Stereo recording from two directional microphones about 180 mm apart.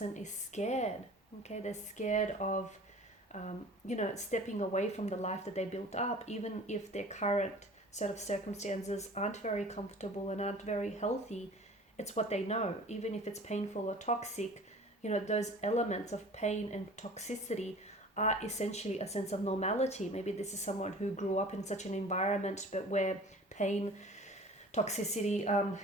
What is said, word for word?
is scared. Okay, they're scared of, um, you know, stepping away from the life that they built up, even if their current set of circumstances aren't very comfortable and aren't very healthy. It's what they know, even if it's painful or toxic. You know, those elements of pain and toxicity are essentially a sense of normality. Maybe this is someone who grew up in such an environment, but where pain, toxicity, um,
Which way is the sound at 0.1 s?
40° left (ahead or behind).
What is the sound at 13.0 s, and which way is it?
Speech, 40° left (ahead or behind).